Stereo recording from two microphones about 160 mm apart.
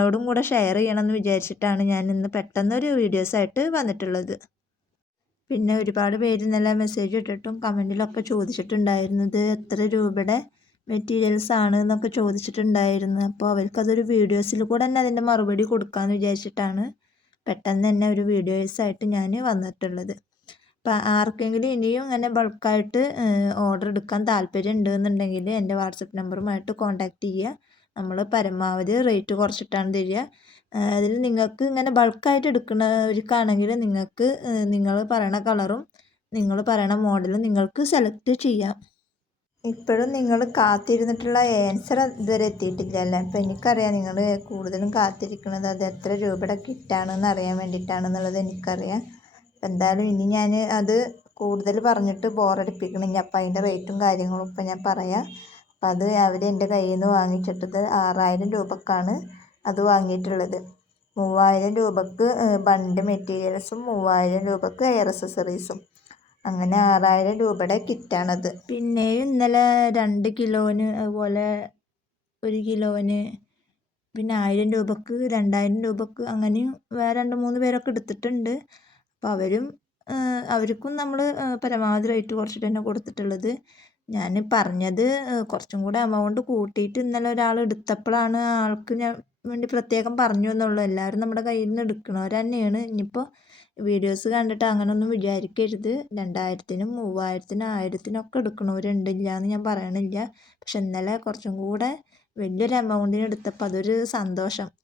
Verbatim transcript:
നിങ്ങളോടും കൂടെ ഷെയർ ചെയ്യണമെന്ന് വിചാരിച്ചിട്ടാണ് ഞാൻ ഇന്ന് പെട്ടെന്നൊരു വീഡിയോസായിട്ട് വന്നിട്ടുള്ളത്. പിന്നെ ഒരുപാട് പേര് ഇന്നലെ മെസ്സേജ് ഇട്ടിട്ടും കമൻറ്റിലൊക്കെ ചോദിച്ചിട്ടുണ്ടായിരുന്നത് എത്ര രൂപയുടെ മെറ്റീരിയൽസ് ആണ് എന്നൊക്കെ ചോദിച്ചിട്ടുണ്ടായിരുന്നു. അപ്പോൾ അവർക്കതൊരു വീഡിയോസിൽ കൂടെ തന്നെ അതിൻ്റെ മറുപടി കൊടുക്കാമെന്ന് വിചാരിച്ചിട്ടാണ് പെട്ടെന്ന് തന്നെ ഒരു വീഡിയോസായിട്ട് ഞാൻ വന്നിട്ടുള്ളത്. അപ്പോൾ ആർക്കെങ്കിലും ഇനിയും ഇങ്ങനെ ബൾക്കായിട്ട് ഓർഡർ എടുക്കാൻ താല്പര്യം ഉണ്ടെന്നുണ്ടെങ്കിൽ എൻ്റെ വാട്സപ്പ് നമ്പറുമായിട്ട് കോൺടാക്റ്റ് ചെയ്യുക. നമ്മൾ പരമാവധി റേറ്റ് കുറച്ചിട്ടാണ് തരിക. അതിൽ നിങ്ങൾക്ക് ഇങ്ങനെ ബൾക്കായിട്ട് എടുക്കുന്നവർക്കാണെങ്കിൽ നിങ്ങൾക്ക് നിങ്ങൾ പറയണ കളറും നിങ്ങൾ പറയണ മോഡലും നിങ്ങൾക്ക് സെലക്ട് ചെയ്യാം. ഇപ്പോഴും നിങ്ങൾ കാത്തിരുന്നിട്ടുള്ള ആൻസർ ഇതുവരെ എത്തിയിട്ടില്ല അല്ലേ? അപ്പോൾ എനിക്കറിയാം നിങ്ങൾ കൂടുതലും കാത്തിരിക്കുന്നത് അത് എത്ര രൂപയുടെ കിറ്റാണെന്ന് അറിയാൻ വേണ്ടിയിട്ടാണെന്നുള്ളത് എനിക്കറിയാം. അപ്പോൾ എന്തായാലും ഇനി ഞാൻ അത് കൂടുതൽ പറഞ്ഞിട്ട് ബോറടിപ്പിക്കണില്ല. അപ്പോൾ അതിൻ്റെ റേറ്റും കാര്യങ്ങളും ഇപ്പോൾ ഞാൻ പറയാം. അപ്പം അത് അവർ എൻ്റെ കയ്യിൽ നിന്ന് വാങ്ങിച്ചിട്ടത് ആറായിരം രൂപക്കാണ് അത് വാങ്ങിയിട്ടുള്ളത്. മൂവായിരം രൂപക്ക് ബണ്ട് മെറ്റീരിയൽസും മൂവായിരം രൂപക്ക് ഹെയർ അക്സസറീസും, അങ്ങനെ ആറായിരം രൂപയുടെ കിറ്റാണത്. പിന്നെ ഇന്നലെ രണ്ട് കിലോന് അതുപോലെ ഒരു കിലോന് പിന്നെ ആയിരം രൂപക്ക് രണ്ടായിരം രൂപക്ക് അങ്ങനെയും വേറെ രണ്ട് മൂന്ന് പേരൊക്കെ എടുത്തിട്ടുണ്ട്. അപ്പോൾ അവരും അവർക്കും നമ്മൾ പരമാവധി റേറ്റ് കുറച്ചിട്ട് തന്നെ കൊടുത്തിട്ടുള്ളത്. ഞാൻ പറഞ്ഞത് കുറച്ചും കൂടെ എമൗണ്ട് കൂട്ടിയിട്ട് ഇന്നലെ ഒരാൾ എടുത്തപ്പോഴാണ് ആൾക്ക് ഞാൻ വേണ്ടി പ്രത്യേകം പറഞ്ഞു എന്നുള്ളൂ. എല്ലാവരും നമ്മുടെ കയ്യിൽ നിന്ന് എടുക്കണവർ തന്നെയാണ്. ഇനിയിപ്പോൾ വീഡിയോസ് കണ്ടിട്ട് അങ്ങനെയൊന്നും വിചാരിക്കരുത്. രണ്ടായിരത്തിനും മൂവായിരത്തിനും ആയിരത്തിനൊക്കെ എടുക്കണവരുണ്ടില്ല എന്ന് ഞാൻ പറയണില്ല. പക്ഷെ ഇന്നലെ കുറച്ചും കൂടെ വലിയൊരു എമൗണ്ടിന് എടുത്തപ്പോൾ അതൊരു സന്തോഷം.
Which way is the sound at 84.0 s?
25° left (ahead or behind).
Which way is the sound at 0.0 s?
10° left (ahead or behind).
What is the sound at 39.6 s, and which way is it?
Speech, 25° left (ahead or behind).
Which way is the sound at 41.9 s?
30° left (ahead or behind).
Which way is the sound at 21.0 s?
30° left (ahead or behind).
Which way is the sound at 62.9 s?
40° left (ahead or behind).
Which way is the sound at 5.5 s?
25° left (ahead or behind).